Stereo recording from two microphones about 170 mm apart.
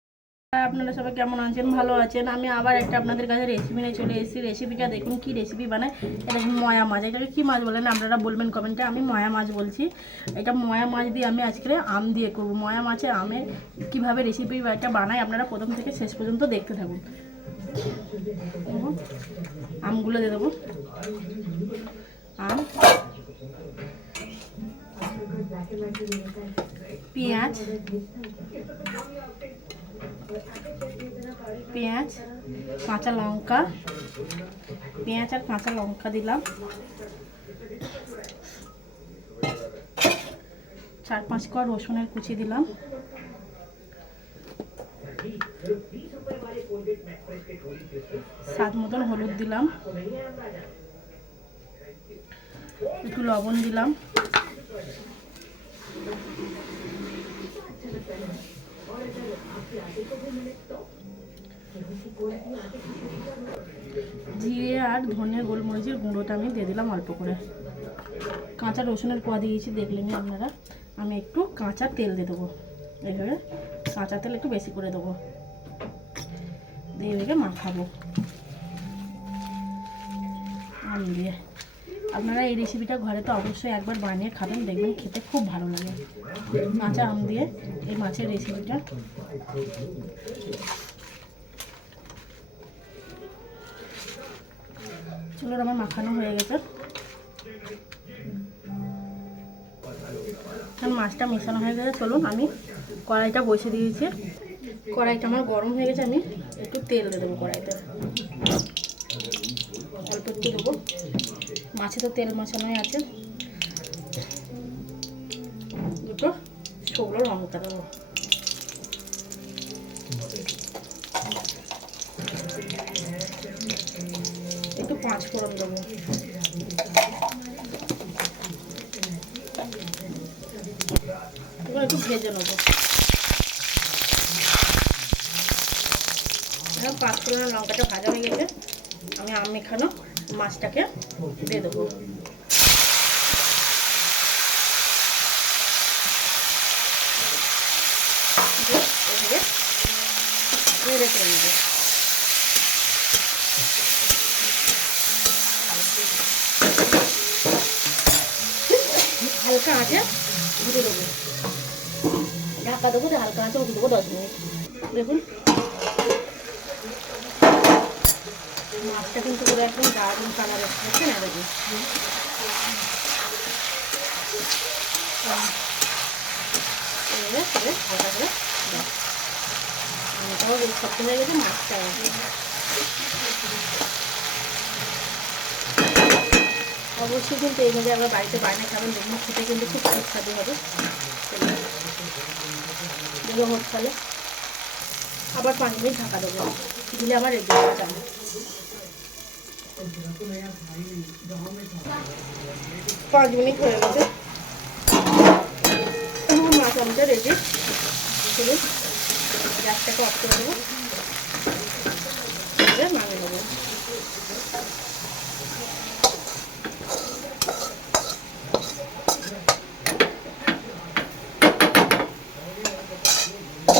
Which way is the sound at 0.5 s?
5° left (ahead or behind).